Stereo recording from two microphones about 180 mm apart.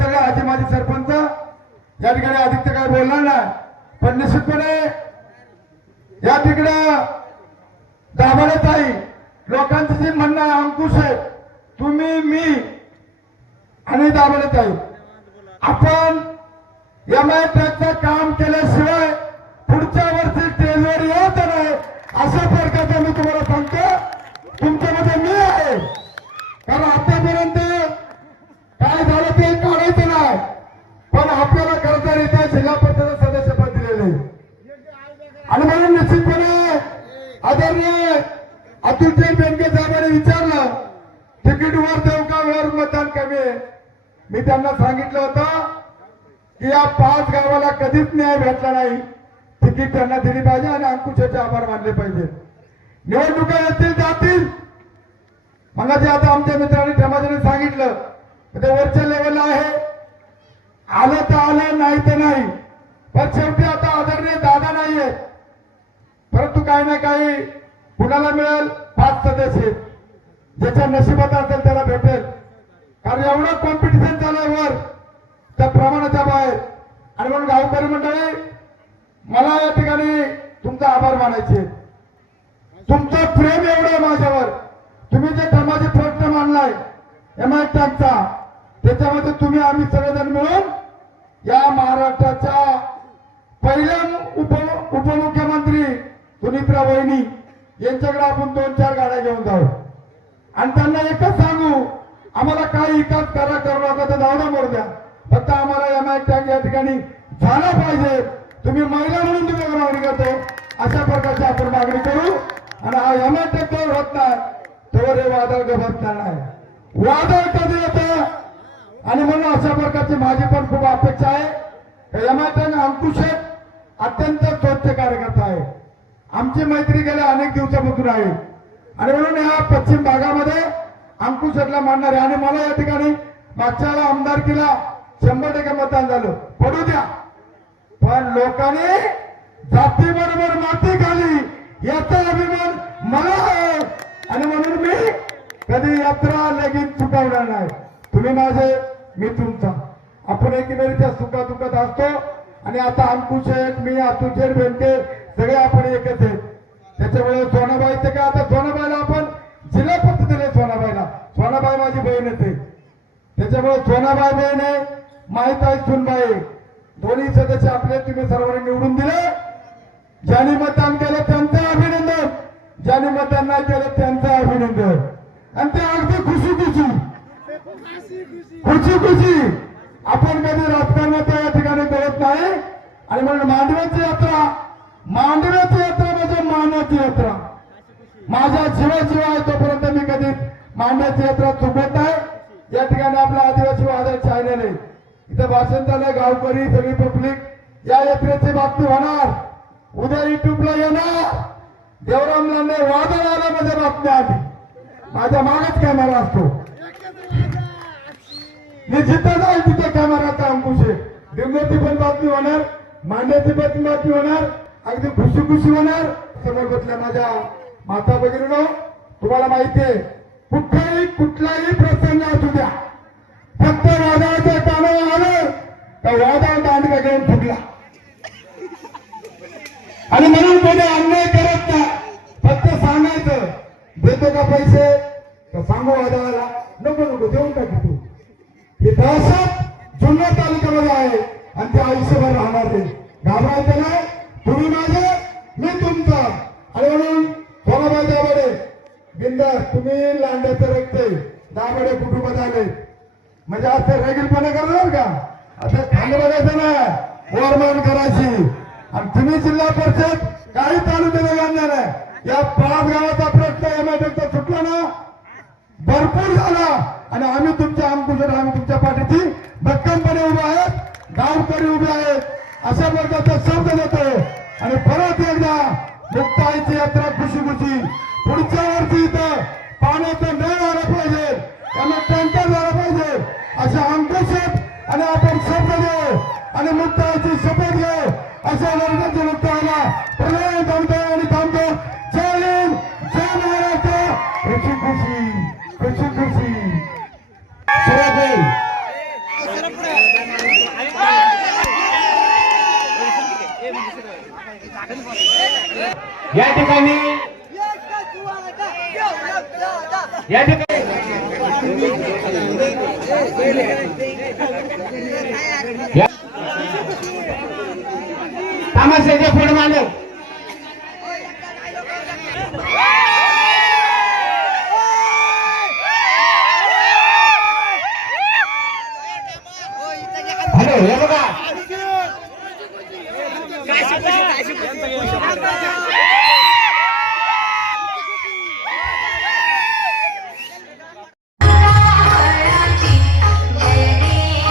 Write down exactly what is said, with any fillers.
आजी माजी सरपंच या ठिकाणी अधिक काय बोलणार नाही, पण निश्चितपणे या ठिकाणी दाभाडेताई लोकांचं जे म्हणणं आहे, अंकुश आहे, तुम्ही मी आणि दाभाडेताई आपण एमआयट्रॅकचं काम केल्याशिवाय पुढच्या वर्षी स्टेजवर येत नाही अशा प्रकारचं मी तुम्हाला सांगतो. तुमच्यामध्ये मी आहे, कारण आतापर्यंत काय झालं ते काढायचं नाही, पण आपल्याला कर्जरित्या जिल्हा परिषद सदस्यपद दिलेले आणि म्हणून निश्चितपणे आदरणीय अतुलजी बेनके साहेबांनी विचारलं तिकीटवर देवगाववर मतदान कमी आहे. मी त्यांना सांगितलं होतं की या पाच गावाला कधीच न्याय भेटला नाही, तिकीट त्यांना दिली पाहिजे आणि अंकुशाचे आभार मानले पाहिजे. निवडणुका येतील जातील, मला जे आता आमच्या मित्रांनी ठमाजीने सांगितलं ते वरच्या लेवलला आहे, आलं तर आलं नाही तर नाही, पण शेवटी आता आदरणीय दादा नाहीये, परंतु काही ना काही कुणाला मिळेल पाच सदस्य, ज्याच्या नशिबात असेल त्याला भेटेल, कारण एवढं कॉम्पिटिशन चालू वर त्या प्रमाणाच्या बाहेर. आणि म्हणून गावकरी मंडळी मला या ठिकाणी तुमचा आभार मानायचे, तुमचं प्रेम एवढं माझ्यावर, तुम्ही जे धर्माचे प्रश्न मानलाय एमआयट्रॅकचा, त्याच्यामध्ये तुम्ही आम्ही सगळेजण मिळून या महाराष्ट्राच्या पहिल्या उप उपमुख्यमंत्री सुनीत्रा वहिनी यांच्याकडे आपण दोन चार गाड्या घेऊन जाऊ आणि त्यांना एकच सांगू, आम्हाला काही विकास करा करू नका तर जाऊ मोर द्या, फक्त आम्हाला एमआयट्रॅक या ठिकाणी झाला पाहिजे. तुम्ही महिला म्हणून तुम्ही मागणी करतो अशा प्रकारची आपण मागणी करू आणि हा एमआयट्रॅक जर होत नाही तर हे वादळ गबसणार नाही. वादळ कधी येतं आणि म्हणून अशा प्रकारची माझी पण खूप अपेक्षा आहे. एमआयट्रॅक अंकुश अत्यंत स्वच्छ कार्यकर्ता आहे, आमची मैत्री गेल्या अनेक दिवसापासून आहे आणि म्हणून या पश्चिम भागामध्ये अंकुशला मानणारे आणि मला या ठिकाणी मागच्या आमदारकीला शंभर टक्के मतदान झालं, पडू द्या, पण लोकांनी जातीबरोबर माती खाली याचा अभिमान मला आहे आणि म्हणून मी कधी यात्रा लगीन चुकवणार नाही. तुम्ही माझे मी तुमचा, आपण एकमेकांच्या सुखादुखात असतो आणि आता अंकुश आहेत, मी अतुलजी बेनके सगळे आपण एकच आहेत. त्याच्यामुळे सोनाबाईचे काय आता सोनाबाईला आपण जिल्हा पत्र दिले, सोनाबाईला सोनाबाई माझी बहीणच आहे, त्याच्यामुळे सोनाबाई बहीण आहे, माहित आहे सुनबाई, दोन्ही सदस्य आपले तुम्ही सर्वांनी निवडून दिले. ज्यांनी मतदान केलं त्यांचं अभिनंदन, ज्यांनी मतदान नाही केलं त्यांचं अभिनंदन आणि ते अगदी खुशी खुशी खुशी खुशी आपण कधी राजकारणाच्या या ठिकाणी करत नाही. आणि म्हणून मांडव्याची यात्रा मांडव्याची यात्रा म्हणजे मानाची यात्रा. माझ्या जीवाजीव आहे तोपर्यंत मी कधी मांड्याची यात्रा चुकवत नाही। या ठिकाणी आपला आदिवासी वादळ चॅनल आहे, इथं भाषण झालं, गावकरी सगळी पब्लिक या यात्रेची बातमी होणार, उद्या युट्यूबला येणार। देवराम लांडे वादळ आल्यामध्ये बातमी आली, माझ्या मागच कॅमेरा असतो, मी जिथं जाईल तिथे कॅमेराचा अंकुश आहे। डिंगोची पण बातमी होणार, मांड्याची पण बातमी होणार, अगदी खुशी खुशी होणार। समोर बसल्या माझ्या माता भगिनींनो, तुम्हाला माहिती आहे कुठलाही कुठलाही प्रसंग असू द्या, फक्त वादळाचं टाणं आलं तर वादळ दांडका घेऊन फुटला, आणि म्हणून कोणी अन्याय करत नाही, फक्त सांगायचं देतो का पैसे तर सांगू वादळाला, नको नको देऊन टाकी तू। ही दहशत जुन्नर तालुक्यामध्ये आहे आणि ते आयुष्यभर राहणार नाही, घाबरायचं नाही। तुम्ही माझे मी तुमचा, आणि म्हणून सोनाबाई दाभाडे बिंदास, तुम्ही लांड्याचं रक्त दाभाडे कुटुंबात आले म्हणजे असं रेगीलपणा करणार का, आता खाली बघायचं नाही, ओरमान करायची। आणि तुम्ही जिल्हा परिषद काही तालुक्याला लागणार आहे, या पाच गावाचा प्रश्न एमआयडीचा सुटला ना भरपूर झाला, आणि आम्ही तुमच्या अंकुश आम्ही तुमच्या पाठीची भक्कमपणे उभे आहेत, गावकरी उभे आहेत, अशा प्रकारचा शब्द देतो। आणि परत एकदा मुक्ताईची यात्रा खुशी खुशी पुढच्या वर्षी इथं पाण्याचं नळ आलं पाहिजे, त्यांना टँकर झाला पाहिजे, अशा अंकुश आणि आपण शब्द देऊ आणि मुक्ताईची शपथ घेऊ, अशा वर्गाची मुक्ताईला प्रलय थांबतो आणि थांबतो। जय हिंद, जय महाराष्ट्र, खुशी खुशी खुशी खुशी या ठिकाणी या ठिकाणी तामाशाचे फड मालक हॅलो, हे बघा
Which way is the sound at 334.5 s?
30° right (ahead or behind).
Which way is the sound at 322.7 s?
20° left (ahead or behind).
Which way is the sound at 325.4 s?
25° left (ahead or behind).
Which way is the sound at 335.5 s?
5° left (ahead or behind).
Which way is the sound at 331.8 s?
15° left (ahead or behind).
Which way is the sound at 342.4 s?
45° right (ahead or behind).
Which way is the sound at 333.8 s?
50° left (ahead or behind).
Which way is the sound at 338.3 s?
25° left (ahead or behind).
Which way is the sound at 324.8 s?
80° left.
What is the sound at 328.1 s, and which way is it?
Screaming, 10° left (ahead or behind).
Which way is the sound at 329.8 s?
40° left (ahead or behind).